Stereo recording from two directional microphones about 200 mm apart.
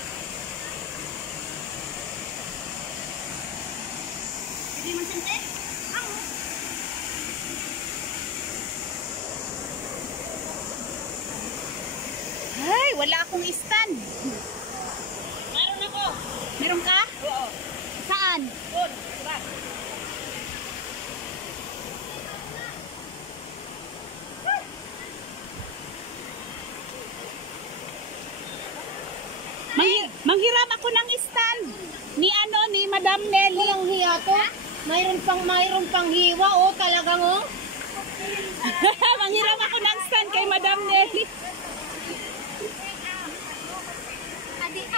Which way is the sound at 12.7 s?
10° right (ahead or behind).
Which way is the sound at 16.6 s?
20° right (ahead or behind).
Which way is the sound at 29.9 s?
30° right (ahead or behind).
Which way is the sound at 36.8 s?
35° right (ahead or behind).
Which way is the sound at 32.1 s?
25° right (ahead or behind).